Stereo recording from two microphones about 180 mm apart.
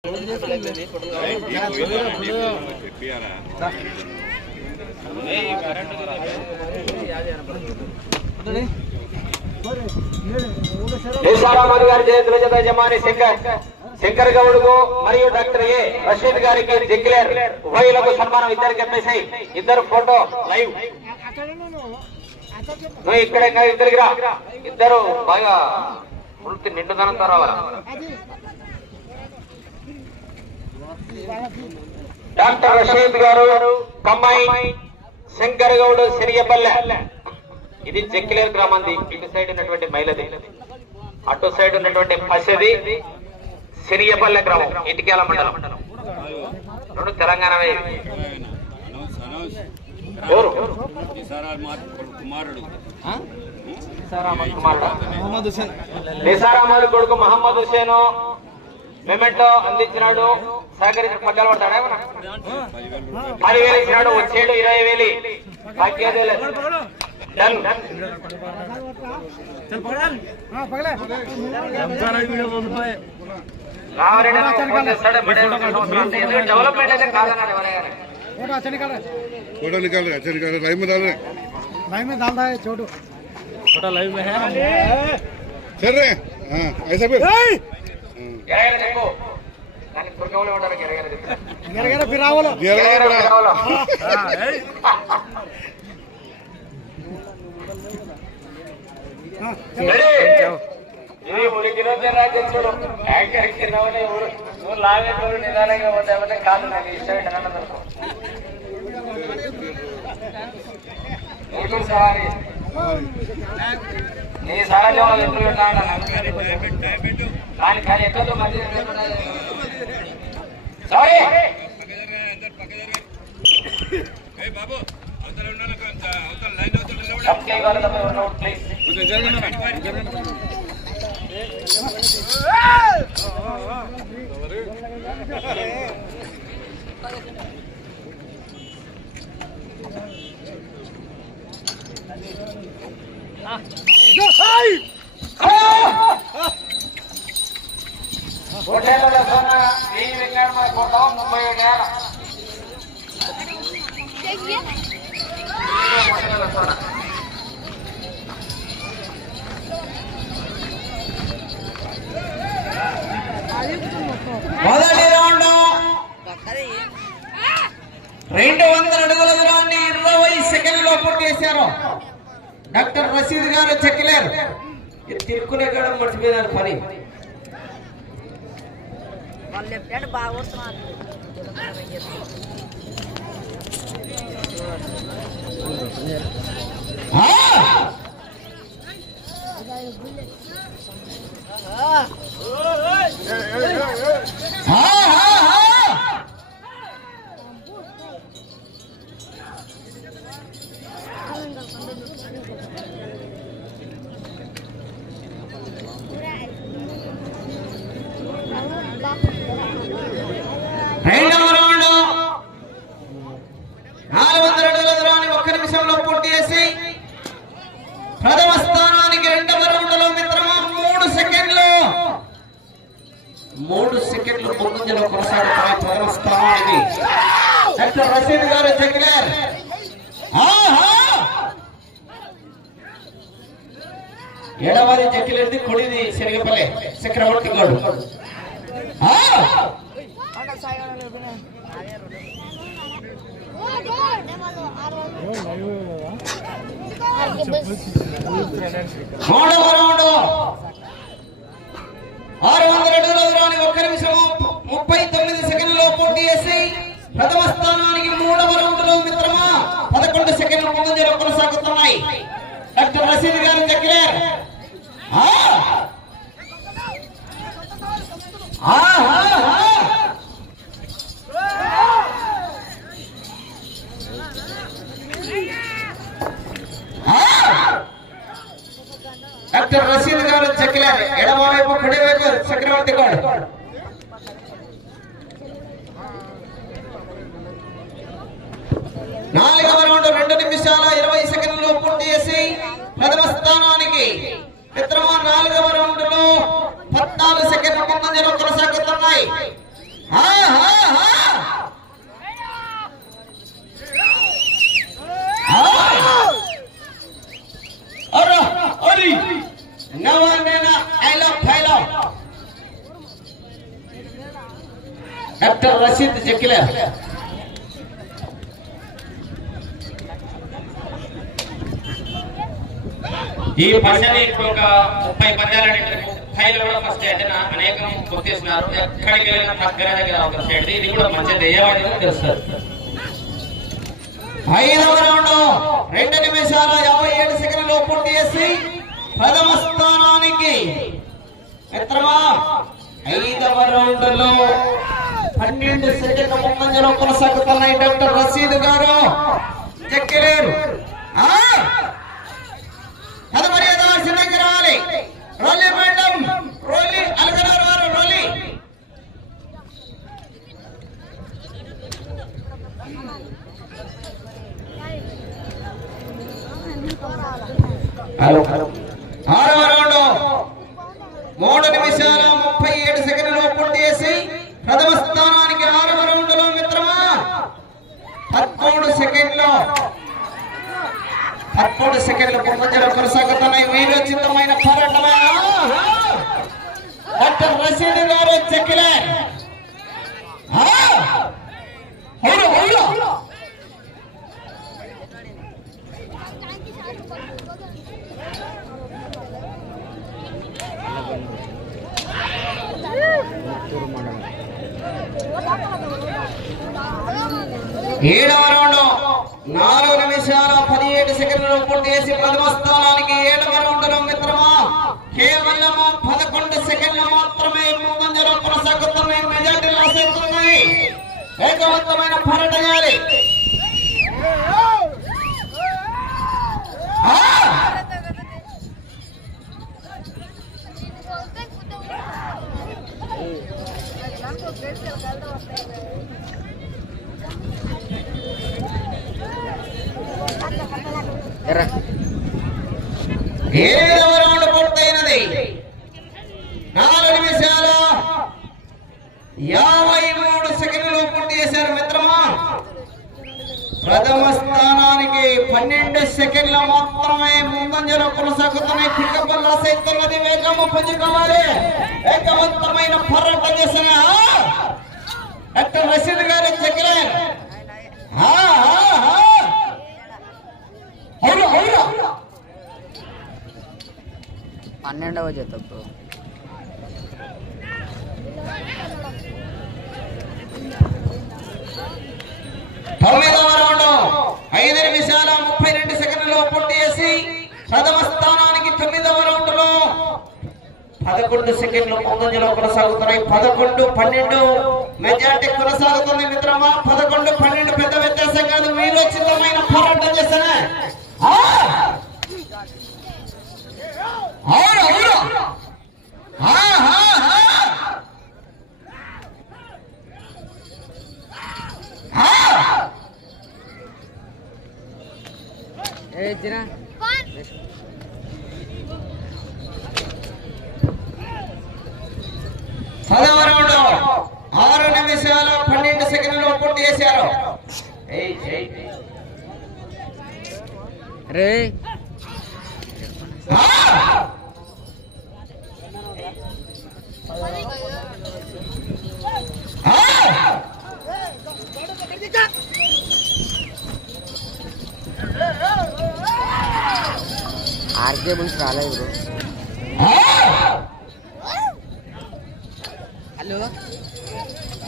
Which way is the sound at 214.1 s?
70° right (ahead or behind).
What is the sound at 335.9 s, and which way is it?
Speech, 50° left (ahead or behind).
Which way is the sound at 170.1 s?
55° left (ahead or behind).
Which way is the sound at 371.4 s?
70° right (ahead or behind).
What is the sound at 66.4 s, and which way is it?
Speech, 15° left (ahead or behind).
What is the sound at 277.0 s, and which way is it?
Vehicle, 70° right (ahead or behind).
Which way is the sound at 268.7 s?
15° left (ahead or behind).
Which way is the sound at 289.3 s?
65° right (ahead or behind).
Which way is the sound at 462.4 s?
40° left (ahead or behind).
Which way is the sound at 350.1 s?
65° right (ahead or behind).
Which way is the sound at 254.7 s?
50° left (ahead or behind).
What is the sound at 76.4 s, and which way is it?
A man's voice, 45° right (ahead or behind).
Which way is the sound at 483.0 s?
55° left (ahead or behind).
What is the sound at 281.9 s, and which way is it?
A man's voice, 70° right (ahead or behind).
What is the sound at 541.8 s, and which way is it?
Clip-clop, 55° left (ahead or behind).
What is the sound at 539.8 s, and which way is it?
Roaring cats, 70° right (ahead or behind).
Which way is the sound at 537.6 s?
10° left (ahead or behind).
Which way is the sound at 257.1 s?
50° left (ahead or behind).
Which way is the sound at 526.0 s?
70° right (ahead or behind).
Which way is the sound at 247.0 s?
35° right (ahead or behind).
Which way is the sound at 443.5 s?
70° right (ahead or behind).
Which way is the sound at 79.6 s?
65° right (ahead or behind).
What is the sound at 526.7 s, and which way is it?
A man's voice, 70° right (ahead or behind).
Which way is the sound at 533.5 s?
70° right (ahead or behind).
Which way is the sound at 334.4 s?
55° left (ahead or behind).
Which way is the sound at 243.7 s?
35° right (ahead or behind).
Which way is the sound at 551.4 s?
20° right (ahead or behind).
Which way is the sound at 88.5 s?
35° right (ahead or behind).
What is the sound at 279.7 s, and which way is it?
A man's voice, 65° right (ahead or behind).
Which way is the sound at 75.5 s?
30° right (ahead or behind).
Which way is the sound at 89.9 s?
45° right (ahead or behind).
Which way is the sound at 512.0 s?
70° right (ahead or behind).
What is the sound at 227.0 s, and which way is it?
Screaming, 20° left (ahead or behind).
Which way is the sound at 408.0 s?
55° left (ahead or behind).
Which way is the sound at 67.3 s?
40° right (ahead or behind).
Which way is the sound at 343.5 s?
40° left (ahead or behind).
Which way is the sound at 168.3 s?
45° left (ahead or behind).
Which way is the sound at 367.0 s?
20° left (ahead or behind).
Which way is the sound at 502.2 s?
15° left (ahead or behind).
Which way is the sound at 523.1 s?
65° right (ahead or behind).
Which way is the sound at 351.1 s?
70° right (ahead or behind).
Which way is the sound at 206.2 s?
50° left (ahead or behind).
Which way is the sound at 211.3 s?
70° right (ahead or behind).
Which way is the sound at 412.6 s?
55° left (ahead or behind).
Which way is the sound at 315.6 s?
55° left (ahead or behind).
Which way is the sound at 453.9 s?
65° right (ahead or behind).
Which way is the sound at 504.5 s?
60° right (ahead or behind).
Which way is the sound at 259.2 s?
50° left (ahead or behind).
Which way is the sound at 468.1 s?
50° left (ahead or behind).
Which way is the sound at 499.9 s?
25° left (ahead or behind).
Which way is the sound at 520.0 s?
5° left (ahead or behind).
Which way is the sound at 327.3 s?
55° left (ahead or behind).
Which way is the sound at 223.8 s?
70° right (ahead or behind).